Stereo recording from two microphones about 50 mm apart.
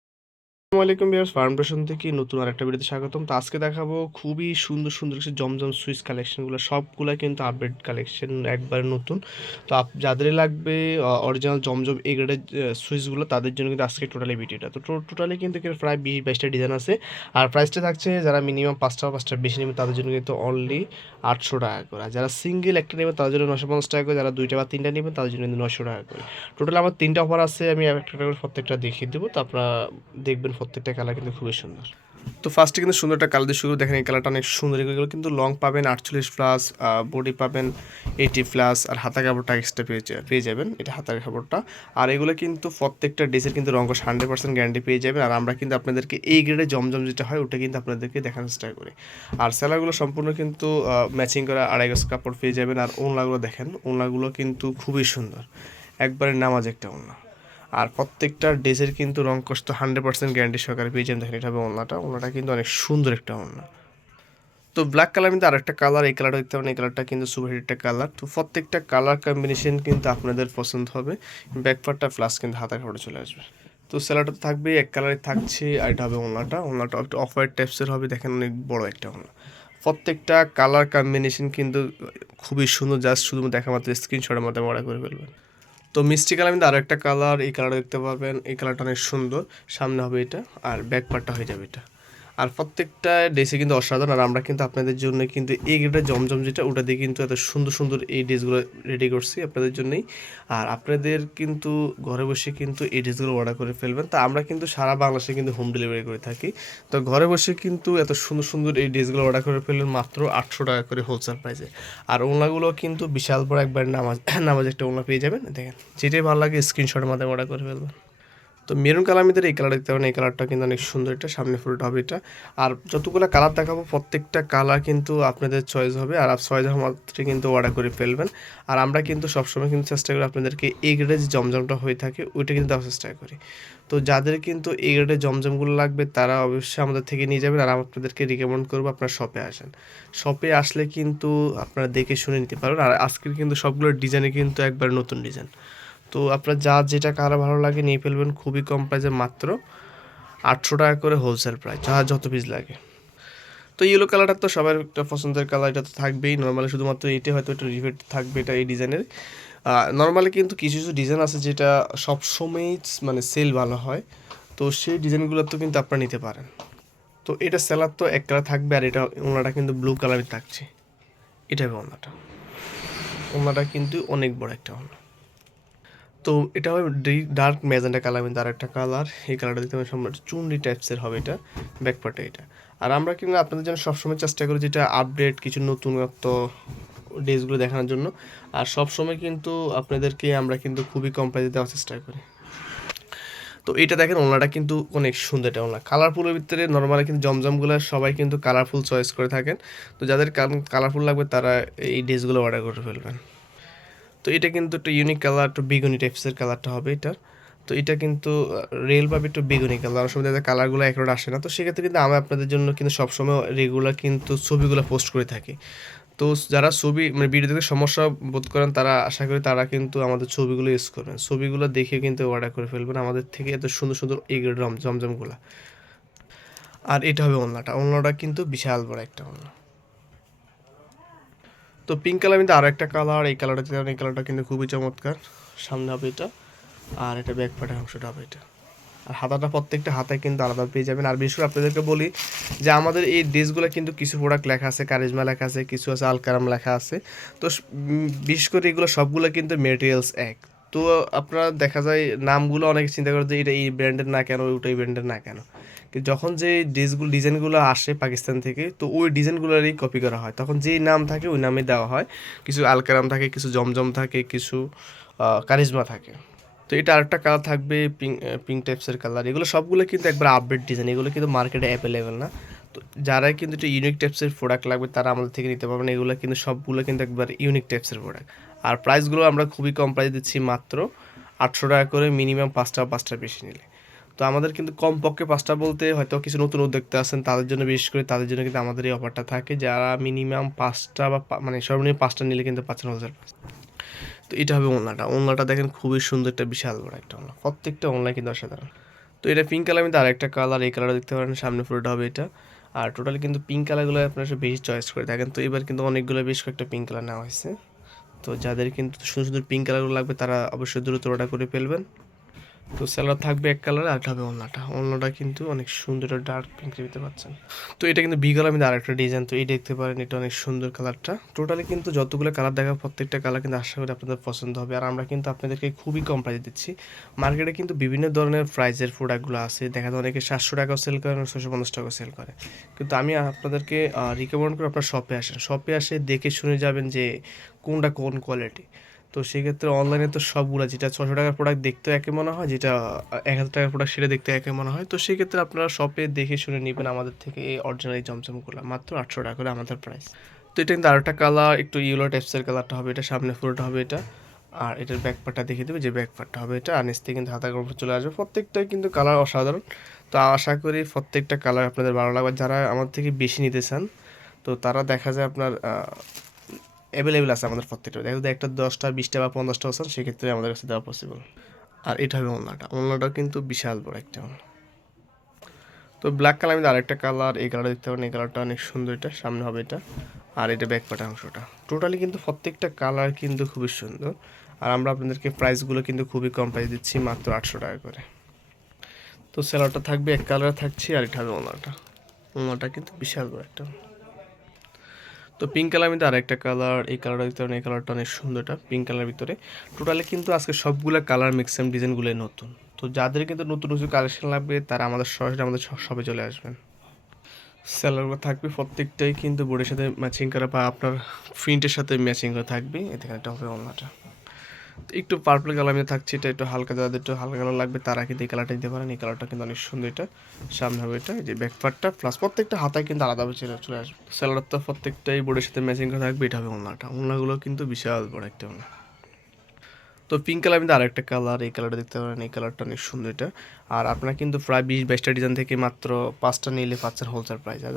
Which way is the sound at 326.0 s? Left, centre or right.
Right.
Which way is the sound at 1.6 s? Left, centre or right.
Right.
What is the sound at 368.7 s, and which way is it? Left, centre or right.
Speech, right.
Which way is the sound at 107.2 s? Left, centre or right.
Right.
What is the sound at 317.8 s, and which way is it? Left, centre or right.
Speech, centre.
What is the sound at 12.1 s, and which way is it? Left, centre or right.
Speech, right.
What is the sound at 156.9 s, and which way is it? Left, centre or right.
Speech, right.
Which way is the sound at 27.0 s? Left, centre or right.
Right.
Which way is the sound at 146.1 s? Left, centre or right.
Centre.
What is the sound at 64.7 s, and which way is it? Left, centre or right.
Speech, centre.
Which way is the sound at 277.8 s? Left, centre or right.
Right.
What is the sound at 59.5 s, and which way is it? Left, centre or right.
Speech, centre.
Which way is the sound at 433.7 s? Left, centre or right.
Right.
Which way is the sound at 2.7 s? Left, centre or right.
Right.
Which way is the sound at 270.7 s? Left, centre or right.
Right.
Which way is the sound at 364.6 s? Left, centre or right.
Right.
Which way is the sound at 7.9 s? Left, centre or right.
Right.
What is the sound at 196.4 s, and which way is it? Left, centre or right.
Speech, right.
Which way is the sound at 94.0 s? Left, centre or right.
Right.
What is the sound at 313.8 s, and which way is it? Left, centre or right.
Speech, right.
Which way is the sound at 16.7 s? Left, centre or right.
Right.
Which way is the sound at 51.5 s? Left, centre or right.
Right.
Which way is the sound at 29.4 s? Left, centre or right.
Right.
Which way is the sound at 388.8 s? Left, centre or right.
Right.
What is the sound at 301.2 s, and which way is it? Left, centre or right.
Speech, centre.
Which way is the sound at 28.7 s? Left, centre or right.
Right.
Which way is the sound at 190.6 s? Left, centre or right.
Right.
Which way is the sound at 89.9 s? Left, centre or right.
Right.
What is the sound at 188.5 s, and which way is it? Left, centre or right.
Speech, centre.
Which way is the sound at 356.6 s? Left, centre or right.
Right.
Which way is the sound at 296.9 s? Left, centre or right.
Right.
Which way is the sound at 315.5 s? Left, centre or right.
Right.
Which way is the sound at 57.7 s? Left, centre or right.
Right.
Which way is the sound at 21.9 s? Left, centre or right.
Right.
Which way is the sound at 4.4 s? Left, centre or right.
Right.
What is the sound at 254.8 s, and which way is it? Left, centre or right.
Speech, right.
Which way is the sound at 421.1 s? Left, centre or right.
Centre.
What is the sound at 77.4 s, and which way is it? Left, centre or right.
Speech, centre.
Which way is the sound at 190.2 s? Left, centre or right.
Centre.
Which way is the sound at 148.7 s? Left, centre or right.
Right.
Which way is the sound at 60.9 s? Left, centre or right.
Centre.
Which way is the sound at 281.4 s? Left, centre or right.
Right.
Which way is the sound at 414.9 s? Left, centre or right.
Right.